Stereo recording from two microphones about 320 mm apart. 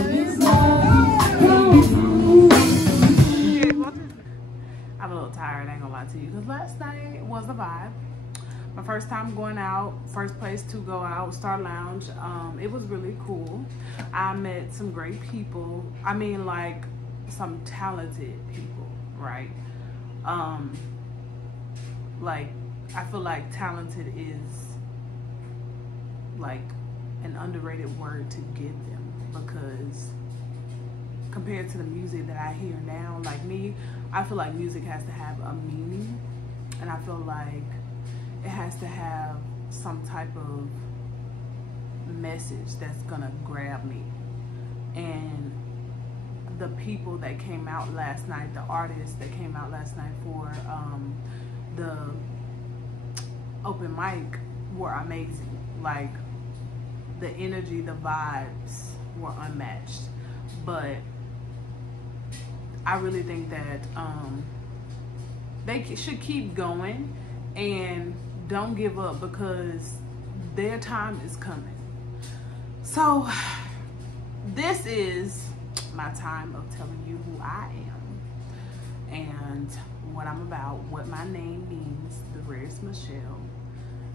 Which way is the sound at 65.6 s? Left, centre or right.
Centre.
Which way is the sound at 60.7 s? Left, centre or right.
Centre.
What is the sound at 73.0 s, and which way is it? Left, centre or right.
A woman's voice, centre.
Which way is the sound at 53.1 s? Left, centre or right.
Centre.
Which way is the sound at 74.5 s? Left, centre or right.
Centre.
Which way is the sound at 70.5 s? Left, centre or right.
Centre.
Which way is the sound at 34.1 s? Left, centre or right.
Centre.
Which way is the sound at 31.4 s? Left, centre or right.
Centre.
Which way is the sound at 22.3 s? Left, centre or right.
Centre.